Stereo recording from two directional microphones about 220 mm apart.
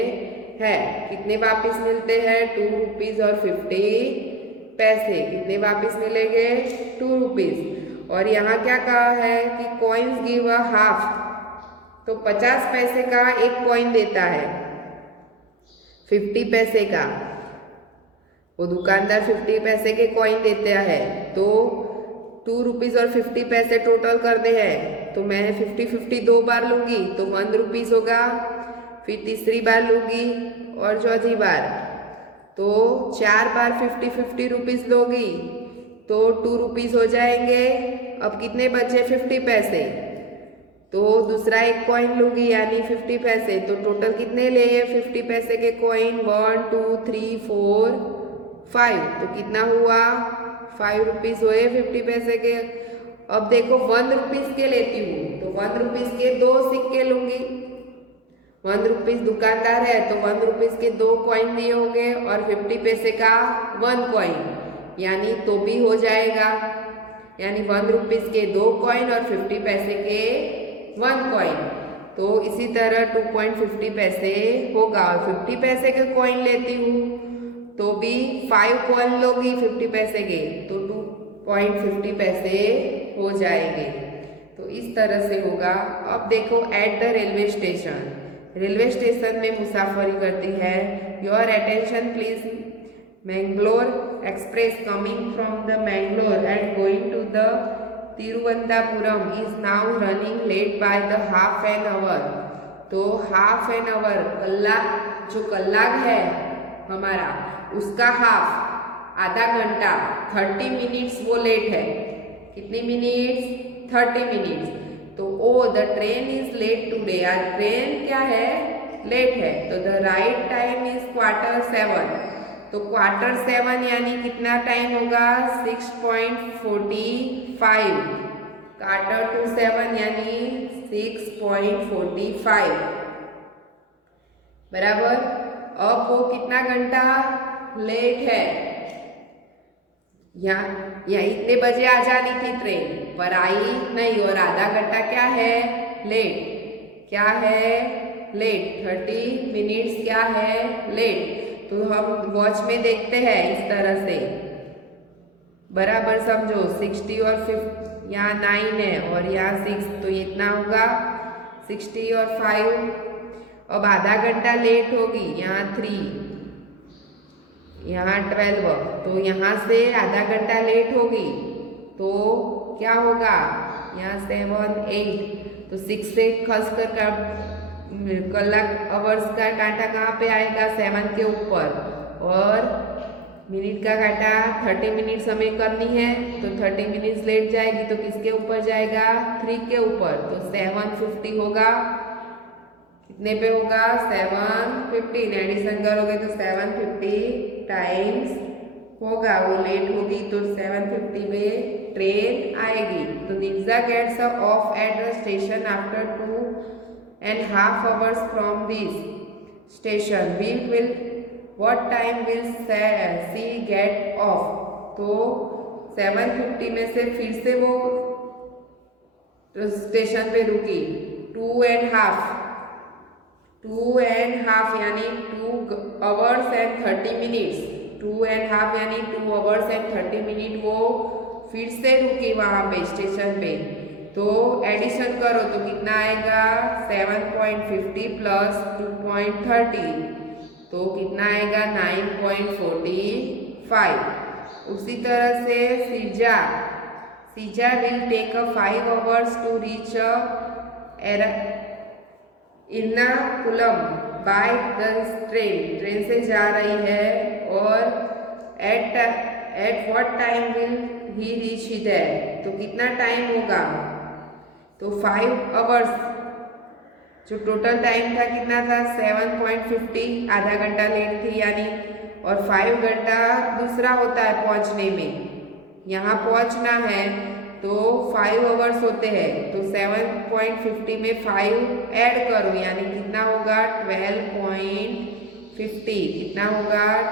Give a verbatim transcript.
है। कितने वापिस मिलते हैं? टू रुपीज़ और फिफ्टी पैसे। कितने वापिस मिलेंगे? To rupees. और यहाँ क्या कहा है कि कॉइन्स गिव अ हाफ, तो पचास पैसे का एक कॉइन देता है, फिफ्टी पैसे का वो दुकानदार फिफ्टी पैसे के कॉइन देता है। तो टू रुपीज़ और फिफ्टी पैसे टोटल करने हैं, तो मैं फिफ्टी फिफ्टी दो बार लूँगी तो वन रुपीज़ होगा। फिर तीसरी बार लूँगी और चौथी बार तो चार बार फिफ्टी फिफ्टी रुपीज़ लोगी तो टू रुपीज़ हो जाएंगे। अब कितने बचे? फिफ्टी पैसे। तो दूसरा एक कॉइन लूँगी यानी फिफ्टी पैसे, तो टोटल कितने लिए फिफ्टी पैसे के coin? One two three four five. तो कितना हुआ? फाइव रुपीज़ हुए फिफ्टी पैसे के। अब देखो वन रुपीज़ के लेती हूँ तो वन रुपीज़ के दो सिक्के लूँगी। वन रुपीज़ दुकानदार है तो वन रुपीज़ के दो कॉइन दिए होंगे और फिफ्टी पैसे का वन कॉइन, यानी तो भी हो जाएगा। यानी वन रुपीज़ के दो कॉइन और फिफ्टी पैसे के वन कॉइन। तो इसी तरह टू पॉइंट फिफ्टी पैसे होगा। और फिफ्टी पैसे के कॉइन लेती हूँ तो भी फाइव कॉइन लोगी फिफ्टी पैसे के, तो टू पॉइंट फिफ्टी पैसे हो जाएंगे। तो इस तरह से होगा। अब देखो at the railway station, railway station में मुसाफरी करती है। Your attention please, Mangalore express coming from the Mangalore and going to the Thiruvananthapuram is now running late by the half an hour. तो हाफ एन आवर, कलाक, जो कलाक है हमारा उसका हाफ, आधा घंटा, थर्टी मिनट्स वो लेट है। कितने मिनट्स? Thirty minutes. तो ओ the train is late today, यार ट्रेन क्या है? लेट है। तो the right time is quarter seven. तो क्वार्टर सेवन यानी कितना टाइम होगा? Six point forty five. Quarter to seven यानी सिक्स पॉइंट फोर्टी फाइव बराबर। अब वो कितना घंटा लेट है? यहाँ यहाँ इतने बजे आ जानी थी ट्रेन, पर आई नहीं और आधा घंटा क्या है? लेट। क्या है? लेट। थर्टी मिनट्स क्या है? लेट। तो हम वॉच में देखते हैं इस तरह से, बराबर समझो। सिक्सटी और फिफ्टी, यहाँ नाइन है और यहाँ सिक्स, तो इतना होगा सिक्सटी और फाइव। अब आधा घंटा लेट होगी, यहाँ थ्री, यहाँ ट्वेल्व, तो यहाँ से आधा घंटा लेट होगी तो क्या होगा? यहाँ सेवन एट, तो सिक्स से खस कर का कलाक आवर्स का कांटा कहाँ पे आएगा? सेवन के ऊपर। और मिनट का कांटा थर्टी मिनट्स हमें करनी है तो थर्टी मिनट्स लेट जाएगी तो किसके ऊपर जाएगा? थ्री के ऊपर। तो सेवन फिफ्टी होगा। कितने पे होगा? Seven fifteen. एडिशन करोगे तो सेवन फिफ्टी टाइम्स होगा, वो लेट होगी तो सेवन फिफ्टी में ट्रेन आएगी। तो निग्जा gets of at the station after two and half hours from this station. We will what time will see gate of. तो सेवन फिफ्टी में से फिर से वो स्टेशन पे रुकी। To and half to and half यानी two hours and thirty minutes. To and half यानी two hours and thirty minute वो फिर से रुकी वहाँ पे स्टेशन पे। तो एडिशन करो तो कितना आएगा? Seven point fifty plus two point thirty, तो कितना आएगा? Nine point forty five. उसी तरह से सीजा सीजा will take a five hours to reach Ernakulam by the train. Train से जा रही है और eight at what time will he reach there. तो कितना टाइम होगा? तो फाइव आवर्स, जो टोटल टाइम था कितना था? सेवन पॉइंट फिफ्टी, आधा घंटा लेट थी यानी, और फाइव घंटा दूसरा होता है पहुंचने में। यहाँ पहुंचना है तो फाइव आवर्स होते हैं, तो सेवन पॉइंट फिफ्टी में फाइव ऐड करो यानी कितना होगा? Twelve point fifty. कितना होगा?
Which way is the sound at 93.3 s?
50° right (ahead or behind).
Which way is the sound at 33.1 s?
50° right (ahead or behind).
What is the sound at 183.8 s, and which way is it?
A woman's voice, 50° right (ahead or behind).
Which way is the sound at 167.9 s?
50° right (ahead or behind).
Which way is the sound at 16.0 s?
50° right (ahead or behind).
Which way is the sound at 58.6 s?
50° right (ahead or behind).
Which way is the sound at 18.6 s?
50° right (ahead or behind).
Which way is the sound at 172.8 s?
50° right (ahead or behind).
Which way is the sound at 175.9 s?
50° right (ahead or behind).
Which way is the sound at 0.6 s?
45° right (ahead or behind).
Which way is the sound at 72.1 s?
50° right (ahead or behind).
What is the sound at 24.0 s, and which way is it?
A woman's voice, 50° right (ahead or behind).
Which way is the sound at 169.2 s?
50° right (ahead or behind).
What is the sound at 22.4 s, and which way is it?
A woman's voice, 50° right (ahead or behind).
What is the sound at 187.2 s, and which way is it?
A woman's voice, 50° right (ahead or behind).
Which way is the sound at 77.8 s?
50° right (ahead or behind).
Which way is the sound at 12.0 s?
45° right (ahead or behind).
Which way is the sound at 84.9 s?
50° right (ahead or behind).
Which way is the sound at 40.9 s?
50° right (ahead or behind).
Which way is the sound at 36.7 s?
50° right (ahead or behind).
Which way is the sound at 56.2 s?
50° right (ahead or behind).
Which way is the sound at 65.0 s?
50° right (ahead or behind).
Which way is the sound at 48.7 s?
50° right (ahead or behind).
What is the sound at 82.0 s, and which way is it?
A woman's voice, 50° right (ahead or behind).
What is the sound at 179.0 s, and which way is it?
A woman's voice, 50° right (ahead or behind).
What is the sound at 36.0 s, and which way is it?
Mantra, 50° right (ahead or behind).